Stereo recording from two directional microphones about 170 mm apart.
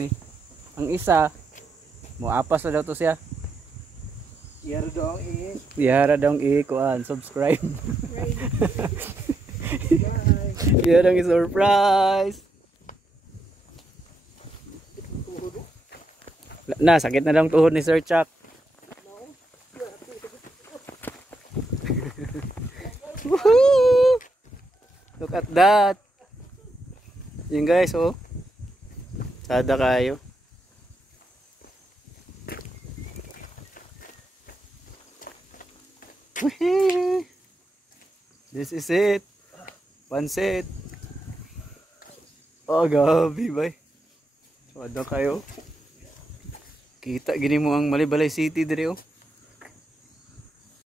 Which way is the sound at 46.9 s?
Centre (ahead or behind).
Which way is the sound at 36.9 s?
Centre (ahead or behind).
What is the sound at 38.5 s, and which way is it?
Speech, centre (ahead or behind).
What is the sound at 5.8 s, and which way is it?
Speech, 10° right (ahead or behind).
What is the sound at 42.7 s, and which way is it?
Speech, 5° right (ahead or behind).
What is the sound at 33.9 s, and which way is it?
Walk, 55° left (ahead or behind).